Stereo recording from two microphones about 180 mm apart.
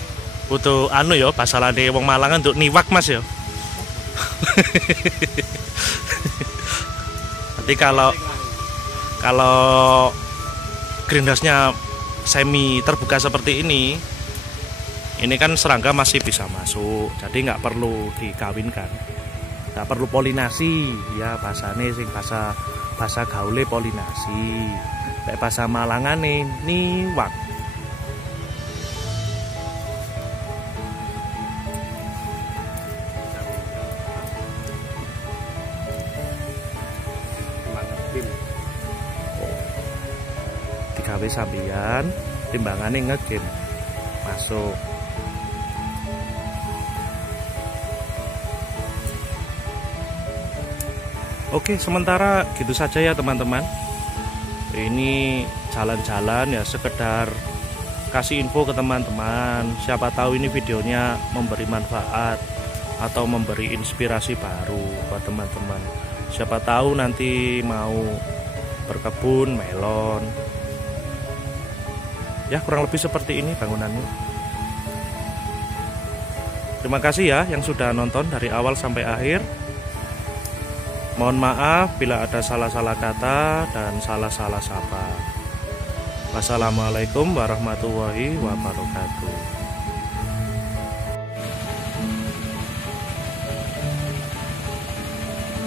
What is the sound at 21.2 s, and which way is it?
A man's voice, 5° right (ahead or behind).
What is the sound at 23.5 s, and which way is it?
A man's voice, 15° right (ahead or behind).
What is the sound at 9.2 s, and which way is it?
A man's voice, 5° right (ahead or behind).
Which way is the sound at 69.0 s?
Centre (ahead or behind).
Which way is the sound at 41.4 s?
10° right (ahead or behind).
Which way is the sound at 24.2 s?
15° right (ahead or behind).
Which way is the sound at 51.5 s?
10° right (ahead or behind).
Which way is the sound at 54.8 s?
Centre (ahead or behind).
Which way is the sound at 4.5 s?
5° right (ahead or behind).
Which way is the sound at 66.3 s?
Centre (ahead or behind).